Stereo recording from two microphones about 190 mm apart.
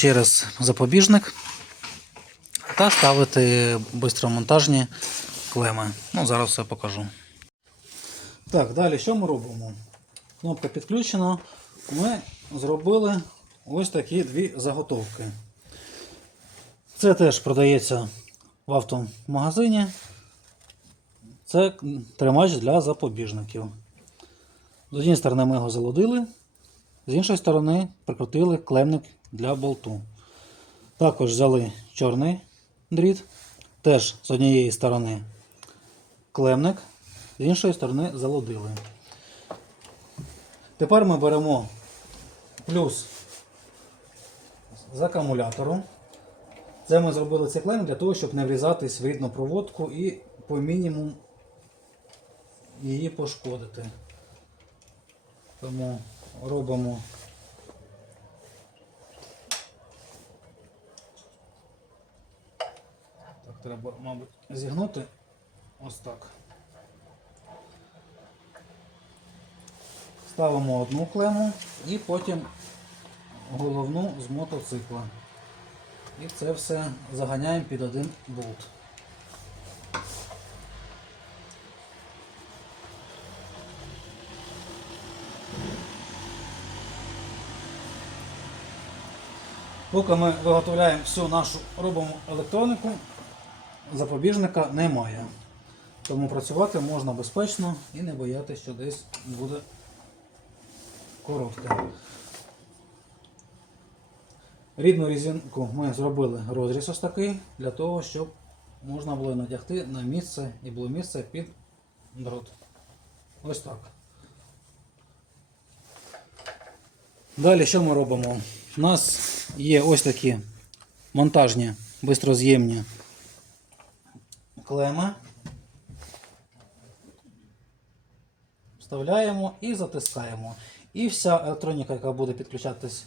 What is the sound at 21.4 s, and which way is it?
Speech, 30° right (ahead or behind).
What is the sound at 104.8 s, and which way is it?
A man's voice, 35° right (ahead or behind).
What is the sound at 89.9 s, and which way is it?
A man's voice, 35° right (ahead or behind).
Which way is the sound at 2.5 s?
20° right (ahead or behind).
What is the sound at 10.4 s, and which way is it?
Speech, 35° right (ahead or behind).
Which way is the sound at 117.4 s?
50° right (ahead or behind).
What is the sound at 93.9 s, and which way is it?
A man's voice, 50° right (ahead or behind).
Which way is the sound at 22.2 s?
30° right (ahead or behind).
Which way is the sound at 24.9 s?
30° right (ahead or behind).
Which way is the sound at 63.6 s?
40° right (ahead or behind).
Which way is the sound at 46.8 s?
40° right (ahead or behind).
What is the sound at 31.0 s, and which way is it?
A man's voice, 35° right (ahead or behind).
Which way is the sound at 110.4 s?
35° right (ahead or behind).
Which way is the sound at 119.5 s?
45° right (ahead or behind).